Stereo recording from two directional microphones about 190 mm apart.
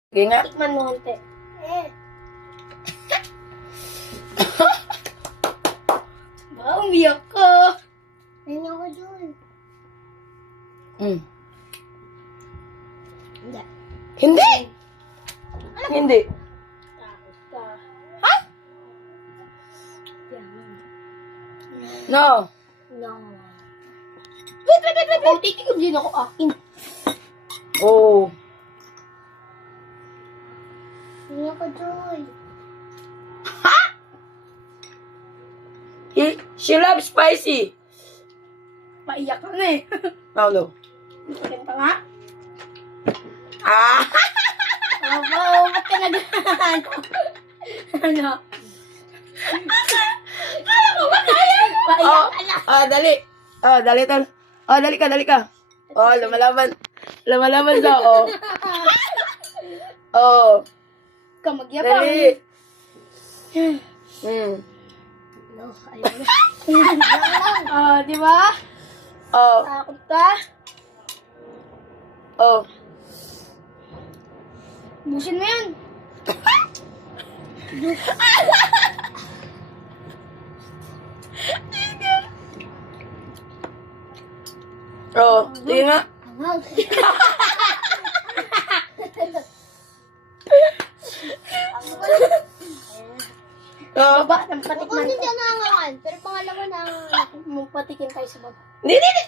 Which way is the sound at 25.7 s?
30° left (ahead or behind).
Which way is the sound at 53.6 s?
15° left (ahead or behind).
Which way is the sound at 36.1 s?
10° left (ahead or behind).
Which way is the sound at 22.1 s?
20° left (ahead or behind).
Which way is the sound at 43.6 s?
10° left (ahead or behind).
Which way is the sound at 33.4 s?
10° left (ahead or behind).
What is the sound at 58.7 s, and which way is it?
Giggle, 30° left (ahead or behind).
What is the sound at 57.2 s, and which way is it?
Speech, 25° left (ahead or behind).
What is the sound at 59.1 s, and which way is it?
Giggle, 20° left (ahead or behind).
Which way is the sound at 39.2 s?
10° right (ahead or behind).